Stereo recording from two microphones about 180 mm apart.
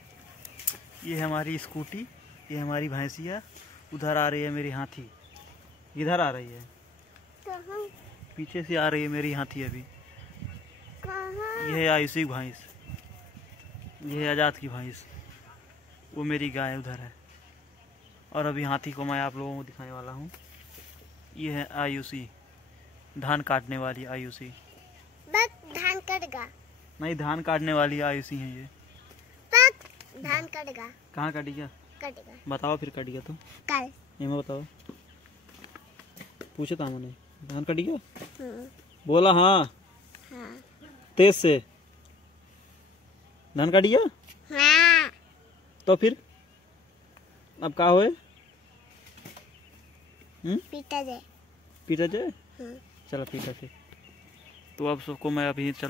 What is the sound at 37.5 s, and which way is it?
Speech, 30° left (ahead or behind).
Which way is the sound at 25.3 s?
15° right (ahead or behind).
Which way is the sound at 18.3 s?
35° left (ahead or behind).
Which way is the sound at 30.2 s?
20° right (ahead or behind).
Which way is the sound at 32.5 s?
15° left (ahead or behind).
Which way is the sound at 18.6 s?
35° left (ahead or behind).